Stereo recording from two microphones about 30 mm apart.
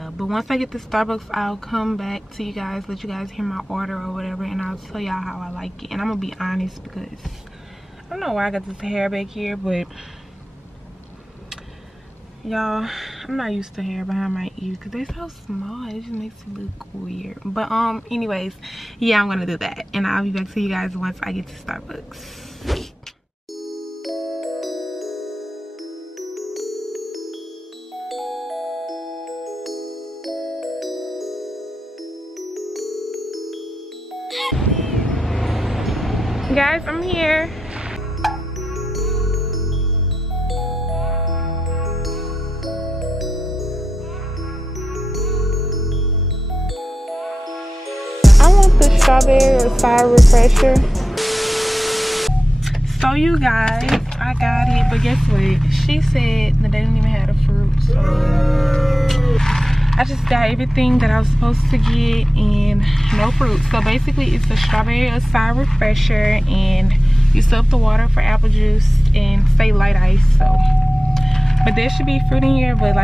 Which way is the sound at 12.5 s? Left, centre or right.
Centre.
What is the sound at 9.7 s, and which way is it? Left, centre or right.
Speech, centre.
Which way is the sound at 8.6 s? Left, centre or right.
Right.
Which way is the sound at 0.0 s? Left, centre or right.
Centre.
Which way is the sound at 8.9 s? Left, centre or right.
Centre.